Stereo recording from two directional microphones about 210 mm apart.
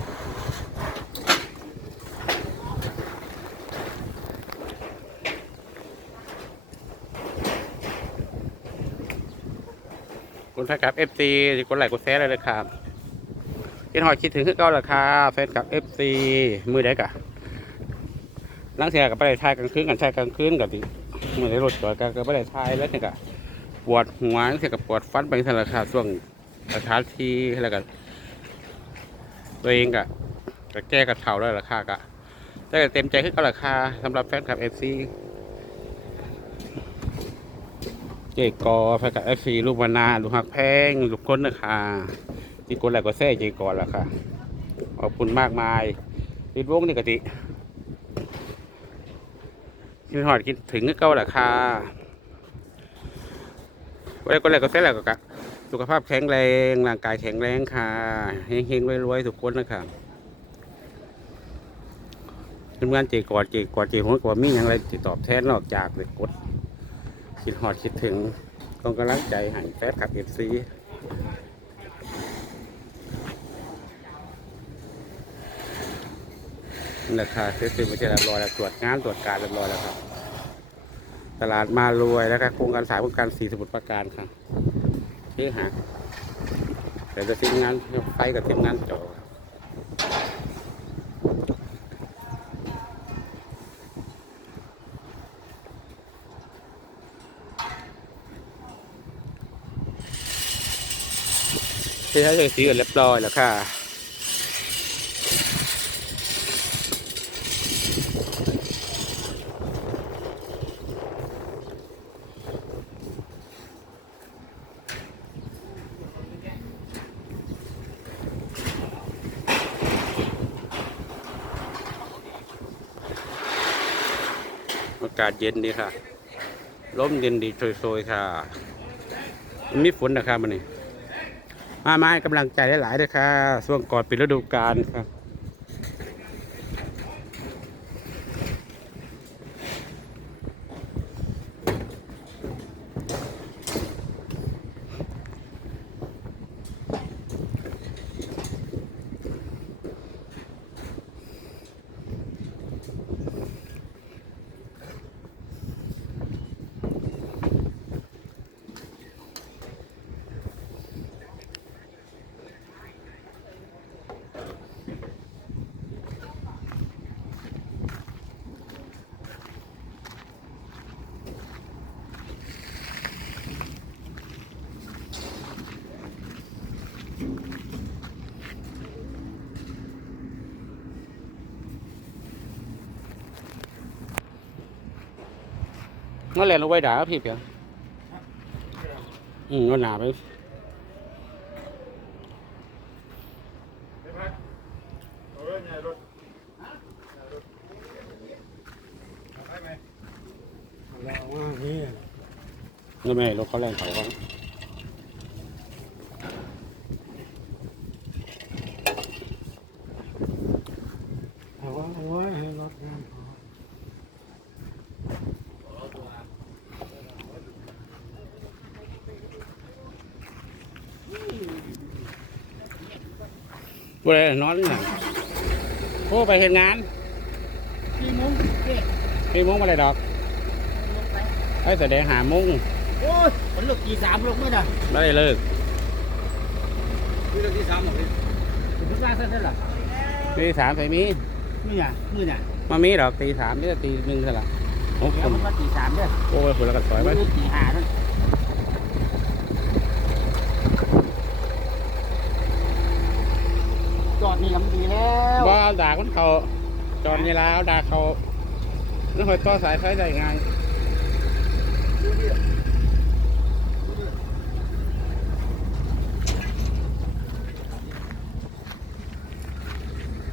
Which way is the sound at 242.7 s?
10° left (ahead or behind).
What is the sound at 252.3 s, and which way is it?
Vehicle, 50° left (ahead or behind).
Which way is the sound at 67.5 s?
20° left (ahead or behind).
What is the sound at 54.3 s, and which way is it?
Speech, 5° right (ahead or behind).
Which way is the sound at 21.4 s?
10° right (ahead or behind).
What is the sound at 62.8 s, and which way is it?
Speech, 5° left (ahead or behind).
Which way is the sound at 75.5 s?
45° left (ahead or behind).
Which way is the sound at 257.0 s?
30° left (ahead or behind).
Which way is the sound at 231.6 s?
25° left (ahead or behind).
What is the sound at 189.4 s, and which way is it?
Speech, 30° right (ahead or behind).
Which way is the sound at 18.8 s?
15° right (ahead or behind).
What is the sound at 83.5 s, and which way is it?
Speech, 30° left (ahead or behind).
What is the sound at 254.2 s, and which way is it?
Vehicle, 25° left (ahead or behind).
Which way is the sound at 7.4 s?
35° left (ahead or behind).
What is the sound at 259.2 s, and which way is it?
Vehicle, 35° left (ahead or behind).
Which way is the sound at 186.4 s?
20° right (ahead or behind).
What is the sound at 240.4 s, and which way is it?
Speech, 15° left (ahead or behind).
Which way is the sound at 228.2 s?
50° left (ahead or behind).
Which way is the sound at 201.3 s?
55° right (ahead or behind).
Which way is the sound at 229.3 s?
25° left (ahead or behind).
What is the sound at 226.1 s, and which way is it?
Speech, 25° left (ahead or behind).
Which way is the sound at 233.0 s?
50° left (ahead or behind).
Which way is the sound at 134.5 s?
10° right (ahead or behind).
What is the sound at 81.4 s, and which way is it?
Speech, 15° left (ahead or behind).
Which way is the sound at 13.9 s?
10° right (ahead or behind).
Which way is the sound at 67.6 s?
20° left (ahead or behind).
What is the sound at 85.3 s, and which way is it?
Speech, 20° left (ahead or behind).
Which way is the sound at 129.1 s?
50° left (ahead or behind).